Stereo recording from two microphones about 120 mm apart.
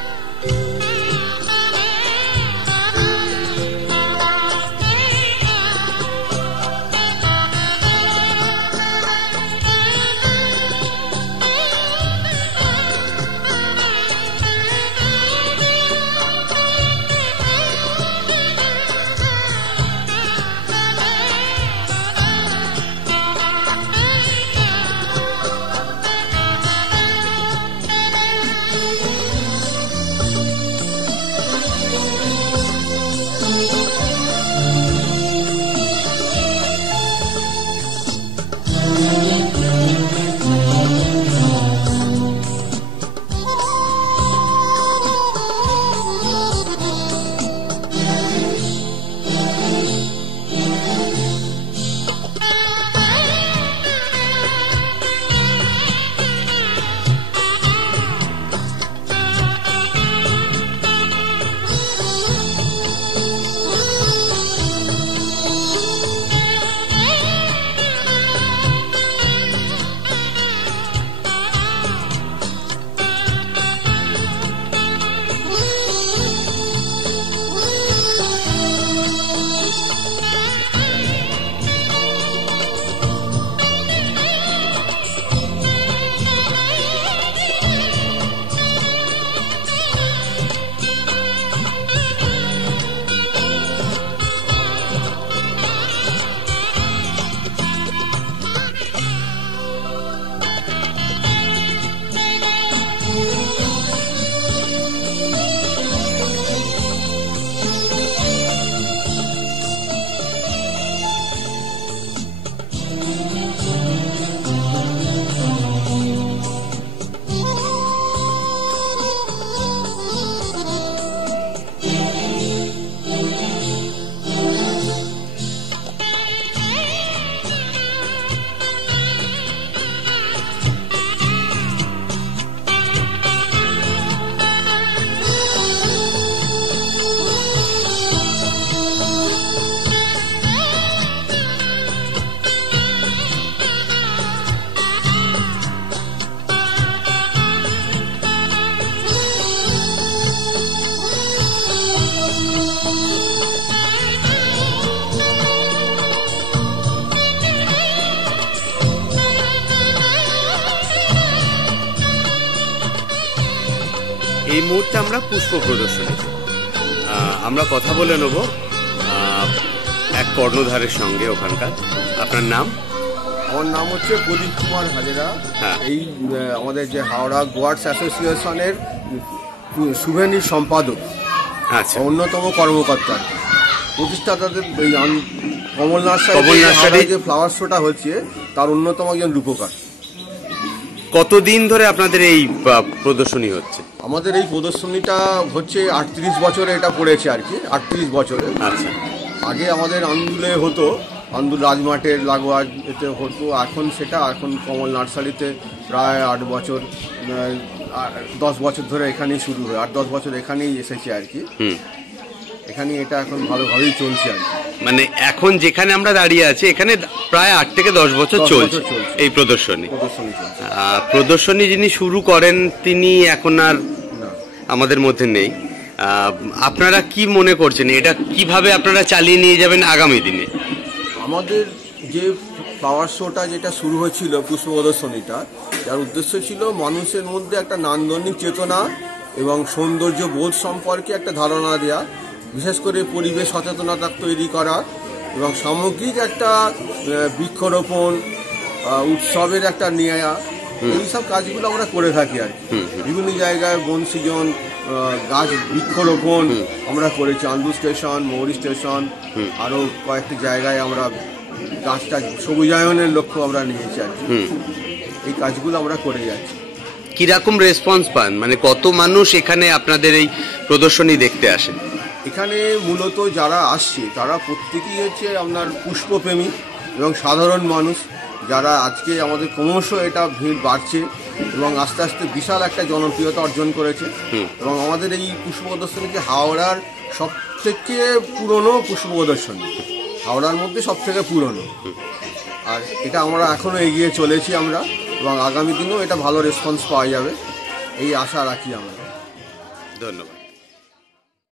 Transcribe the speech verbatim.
এই মুহূর্তে আমরা পুষ্প প্রদর্শনীতে। আমরা কথা বলে নেব এক কর্ণধারের সঙ্গে ওখানকার। আপনার নাম? আমার নাম হচ্ছে প্রদীপ কুমার হাজরা। হ্যাঁ, এই আমাদের যে হাওড়া গোয়ার্ডস অ্যাসোসিয়েশনের সুভেনির সম্পাদক, আচ্ছা, অন্যতম কর্মকর্তা, প্রতিষ্ঠাতাদের কমল নার্সারি যে ফ্লাওয়ার শোটা হচ্ছে তার অন্যতম একজন রূপকার। কতদিন ধরে আপনাদের এই প্রদর্শনী হচ্ছে? আমাদের এই প্রদর্শনীটা হচ্ছে আটত্রিশ বছরে এটা পড়েছে আর কি, আটত্রিশ বছরে। আচ্ছা, আগে আমাদের আন্দুলে হতো, আন্দুল রাজমাঠের লাগোয়া এতে হতো, এখন সেটা এখন কমল নার্সারিতে প্রায় আট বছর দশ বছর ধরে এখানেই শুরু হয়, আট দশ বছর এখানেই এসেছে আর কি। এখানে এটা এখন ভালোভাবেই চলছে আর কি। মানে এখন যেখানে আমরা দাঁড়িয়ে আছি এখানে প্রায় আট থেকে দশ বছর চলছে এই প্রদর্শনী। প্রদর্শনী যিনি শুরু করেন তিনি এখন আর আমাদের মধ্যে নেই। আপনারা কি মনে করছেন এটা কিভাবে আপনারা চালিয়ে নিয়ে যাবেন আগামী দিনে? আমাদের যে ফ্লাওয়ার শোটা যেটা শুরু হয়েছিল, পুষ্প প্রদর্শনীটা, যার উদ্দেশ্য ছিল মানুষের মধ্যে একটা নান্দনিক চেতনা এবং সৌন্দর্য বোধ সম্পর্কে একটা ধারণা দেওয়া, বিশেষ করে পরিবেশ সচেতনতা তৈরি করা এবং সামগ্রিক একটা বৃক্ষরোপণ উৎসবের একটা নিয়ে এইসব কাজগুলো আমরা করে থাকি আর কি। বিভিন্ন জায়গায় বন সৃজন, গাছ বৃক্ষরোপণ আমরা করেছি, আন্দু স্টেশন, মৌরি স্টেশন, আরও কয়েকটি জায়গায় আমরা গাছটা সবুজায়নের লক্ষ্য আমরা নিয়েছি আর কি। এই কাজগুলো আমরা করে যাচ্ছি। কিরকম রেসপন্স পান? মানে কত মানুষ এখানে আপনাদের এই প্রদর্শনী দেখতে আসেন? এখানে মূলত যারা আসছে তারা প্রত্যেকেই হচ্ছে আপনার পুষ্পপ্রেমী এবং সাধারণ মানুষ, যারা আজকে আমাদের ক্রমশ এটা ভিড় বাড়ছে এবং আস্তে আস্তে বিশাল একটা জনপ্রিয়তা অর্জন করেছে। এবং আমাদের এই পুষ্প প্রদর্শনীকে হাওড়ার সব থেকে পুরনো পুষ্প প্রদর্শনী, হাওড়ার মধ্যে সব থেকে পুরনো। আর এটা আমরা এখনও এগিয়ে চলেছি আমরা, এবং আগামী দিনেও এটা ভালো রেসপন্স পাওয়া যাবে এই আশা রাখি আমরা। ধন্যবাদ।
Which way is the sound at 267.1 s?
25° right (ahead or behind).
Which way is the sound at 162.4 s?
45° right (ahead or behind).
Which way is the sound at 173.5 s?
40° right (ahead or behind).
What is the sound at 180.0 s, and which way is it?
Speech, 5° left (ahead or behind).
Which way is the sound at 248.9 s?
5° left (ahead or behind).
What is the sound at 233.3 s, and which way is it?
A man's voice, 15° left (ahead or behind).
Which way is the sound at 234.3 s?
5° left (ahead or behind).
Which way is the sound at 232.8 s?
5° right (ahead or behind).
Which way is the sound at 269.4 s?
25° right (ahead or behind).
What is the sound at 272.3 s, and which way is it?
A man's voice, 15° left (ahead or behind).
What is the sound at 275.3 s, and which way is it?
A man's voice, 20° right (ahead or behind).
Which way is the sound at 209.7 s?
Centre (ahead or behind).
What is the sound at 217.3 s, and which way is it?
A man's voice, 10° left (ahead or behind).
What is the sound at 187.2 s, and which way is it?
A man's voice, 20° right (ahead or behind).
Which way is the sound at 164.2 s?
45° right (ahead or behind).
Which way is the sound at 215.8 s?
10° left (ahead or behind).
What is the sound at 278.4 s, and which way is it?
Speech, 15° left (ahead or behind).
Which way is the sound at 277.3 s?
15° left (ahead or behind).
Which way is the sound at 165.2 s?
35° right (ahead or behind).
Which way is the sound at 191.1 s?
5° right (ahead or behind).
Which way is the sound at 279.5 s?
Centre (ahead or behind).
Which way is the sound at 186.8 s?
5° right (ahead or behind).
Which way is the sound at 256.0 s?
Centre (ahead or behind).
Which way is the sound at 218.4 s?
10° right (ahead or behind).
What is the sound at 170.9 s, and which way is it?
Speech, 40° right (ahead or behind).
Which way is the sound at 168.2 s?
40° right (ahead or behind).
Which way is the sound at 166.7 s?
40° right (ahead or behind).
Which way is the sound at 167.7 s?
45° right (ahead or behind).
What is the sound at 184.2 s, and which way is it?
Speech, 5° left (ahead or behind).